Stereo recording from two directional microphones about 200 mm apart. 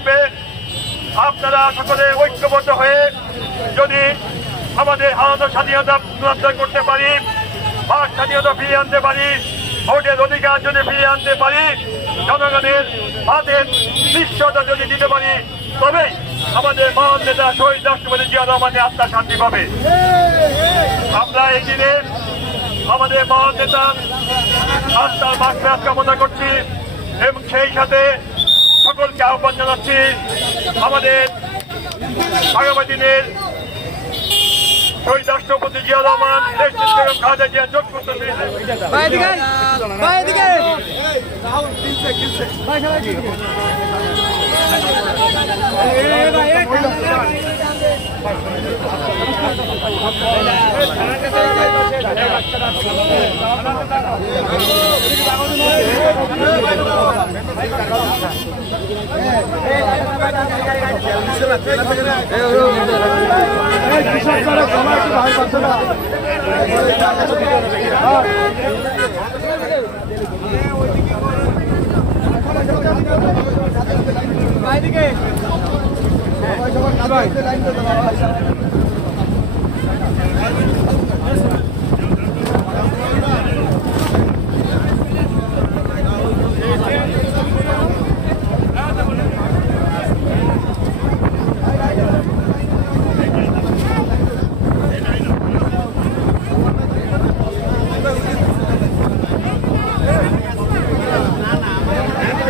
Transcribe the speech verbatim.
আপনারা সকলে ঐক্যবদ্ধ হয়ে যদি আমাদের হারানো স্বাধীনতা পুনরুদ্ধার করতে পারি, বাক স্বাধীনতা ফিরিয়ে আনতে পারি, ভোটের অধিকার যদি ফিরিয়ে আনতে পারি, জনগণের হাতের নিশ্চয়তা যদি দিতে পারি, তবেই আমাদের মহান নেতা শহীদ রাষ্ট্রপতি জিয়া রহমানের আত্মা শান্তি পাবে। আমরা এই দিনে আমাদের মহান নেতার আত্মার মাগফিরাত কামনা করছি এবং সেই সাথে সকলকে আহ্বান জানাচ্ছি আমাদের আগামী দিনের শহীদ রাষ্ট্রপতি জিয়া রহমান খালেদা জিয়া যোগ্যতা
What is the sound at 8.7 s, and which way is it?
A man's voice, 5° right (ahead or behind).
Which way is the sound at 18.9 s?
15° right (ahead or behind).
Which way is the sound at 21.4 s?
15° right (ahead or behind).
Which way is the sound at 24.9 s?
15° right (ahead or behind).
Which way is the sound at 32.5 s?
10° right (ahead or behind).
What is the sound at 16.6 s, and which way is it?
Speech, 20° right (ahead or behind).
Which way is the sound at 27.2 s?
15° right (ahead or behind).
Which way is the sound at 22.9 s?
20° right (ahead or behind).